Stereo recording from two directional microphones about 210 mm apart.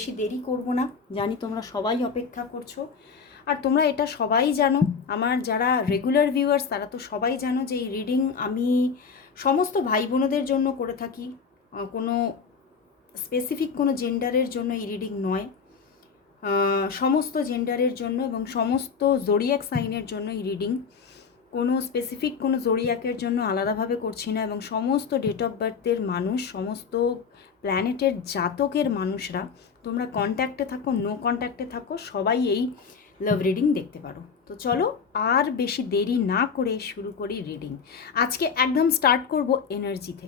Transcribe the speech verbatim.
বেশি দেরি করব না, জানি তোমরা সবাই অপেক্ষা করছো। আর তোমরা এটা সবাই জানো, আমার যারা রেগুলার ভিউয়ার্স তারা তো সবাই জানো যে এই রিডিং আমি সমস্ত ভাই বোনদের জন্য করে থাকি, কোনো স্পেসিফিক কোনো জেন্ডারের জন্য এই রিডিং নয়, সমস্ত জেন্ডারের জন্য এবং সমস্ত জোডিয়াক সাইনের জন্য এই রিডিং, কোনো স্পেসিফিক কোনো জোডিয়াকের জন্য আলাদাভাবে করছি না। এবং সমস্ত ডেট অফ বার্থের মানুষ, সমস্ত প্ল্যানেটের জাতকের মানুষরা তোমরা কন্ট্যাক্টে থাকো, নো কন্ট্যাক্টে থাকো, সবাই এই লাভ রিডিং দেখতে পারো। তো চলো আর বেশি দেরি না করে শুরু করি রিডিং। আজকে একদম স্টার্ট করব এনার্জি থেকে।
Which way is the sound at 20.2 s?
50° left (ahead or behind).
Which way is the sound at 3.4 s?
50° left (ahead or behind).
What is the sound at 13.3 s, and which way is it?
A woman's voice, 45° left (ahead or behind).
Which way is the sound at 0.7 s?
30° left (ahead or behind).